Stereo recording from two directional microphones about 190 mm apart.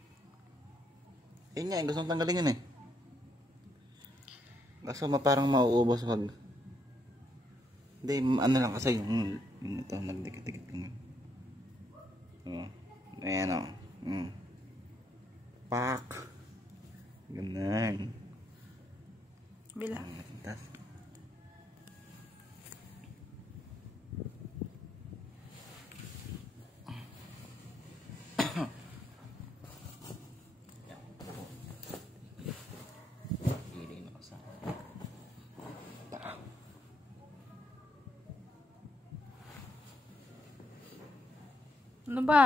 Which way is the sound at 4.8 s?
20° right (ahead or behind).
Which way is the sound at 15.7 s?
15° right (ahead or behind).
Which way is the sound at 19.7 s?
10° right (ahead or behind).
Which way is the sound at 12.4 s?
20° right (ahead or behind).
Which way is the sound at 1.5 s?
20° right (ahead or behind).